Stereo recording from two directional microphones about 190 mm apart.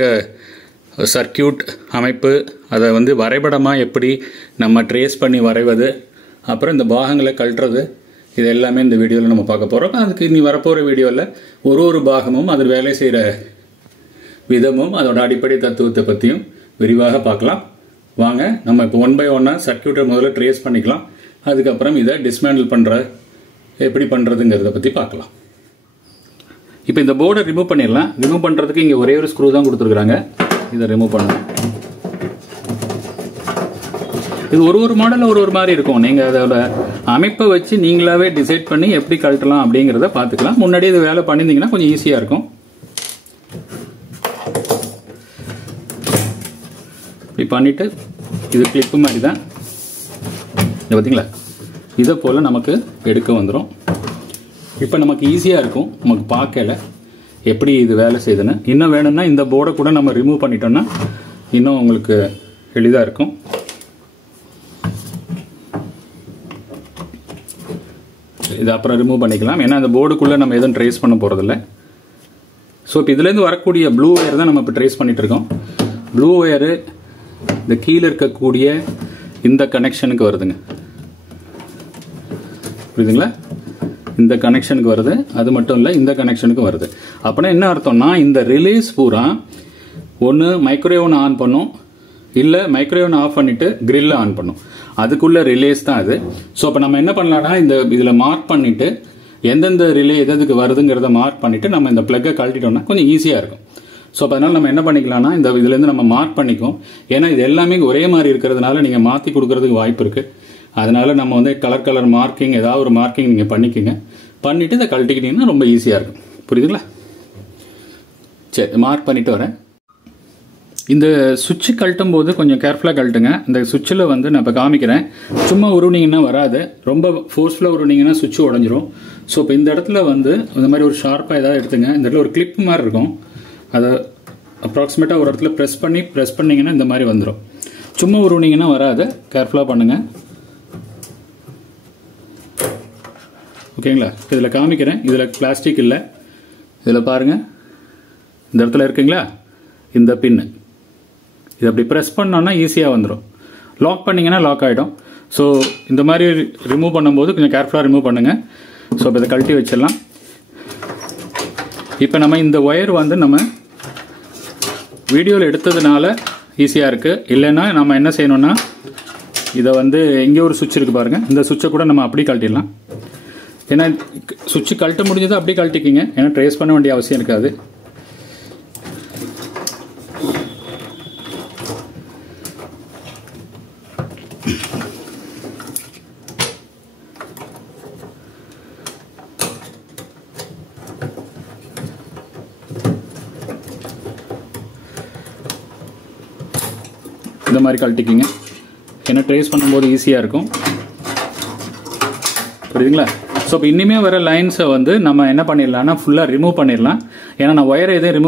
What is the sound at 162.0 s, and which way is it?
Speech, 5° right (ahead or behind).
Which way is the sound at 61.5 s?
20° left (ahead or behind).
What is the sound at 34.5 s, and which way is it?
A man's voice, 5° right (ahead or behind).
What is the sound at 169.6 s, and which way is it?
Speech, 10° left (ahead or behind).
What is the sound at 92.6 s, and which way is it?
Speech, 25° right (ahead or behind).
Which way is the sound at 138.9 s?
30° left (ahead or behind).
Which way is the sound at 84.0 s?
10° left (ahead or behind).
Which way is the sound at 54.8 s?
30° left (ahead or behind).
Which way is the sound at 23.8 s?
30° right (ahead or behind).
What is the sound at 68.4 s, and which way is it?
Speech, 25° left (ahead or behind).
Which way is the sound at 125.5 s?
20° left (ahead or behind).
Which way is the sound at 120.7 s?
Centre (ahead or behind).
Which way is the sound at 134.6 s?
55° left (ahead or behind).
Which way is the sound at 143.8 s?
45° left (ahead or behind).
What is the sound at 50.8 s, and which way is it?
Speech, centre (ahead or behind).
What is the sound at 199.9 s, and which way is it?
Cutlery, 10° left (ahead or behind).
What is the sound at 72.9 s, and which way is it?
Speech, 5° right (ahead or behind).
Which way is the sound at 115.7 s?
20° left (ahead or behind).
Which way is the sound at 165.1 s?
10° left (ahead or behind).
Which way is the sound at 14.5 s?
35° right (ahead or behind).